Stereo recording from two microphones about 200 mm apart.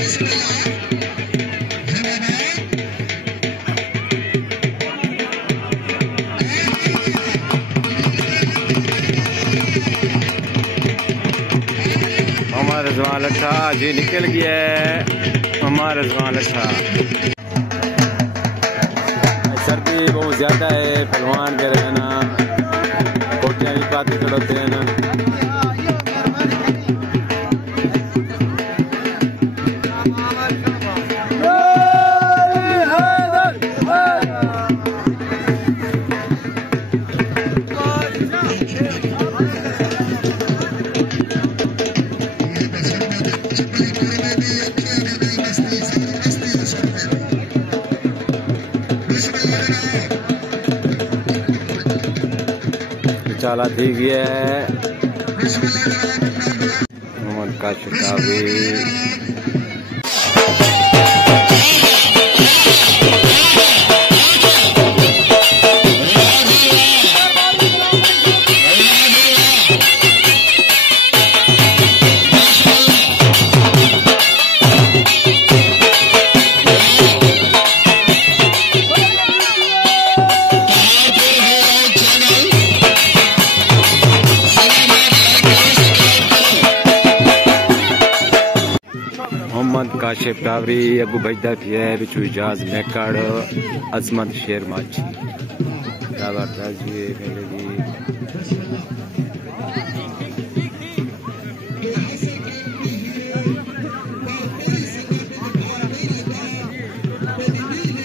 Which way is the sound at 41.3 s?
30° left (ahead or behind).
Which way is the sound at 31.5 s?
30° right (ahead or behind).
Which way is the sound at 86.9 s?
30° left (ahead or behind).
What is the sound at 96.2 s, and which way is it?
Music, 20° right (ahead or behind).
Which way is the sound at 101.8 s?
30° left (ahead or behind).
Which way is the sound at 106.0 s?
30° left (ahead or behind).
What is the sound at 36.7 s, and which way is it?
Music, 5° left (ahead or behind).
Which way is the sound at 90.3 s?
15° right (ahead or behind).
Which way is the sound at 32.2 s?
10° right (ahead or behind).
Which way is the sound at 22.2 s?
70° right (ahead or behind).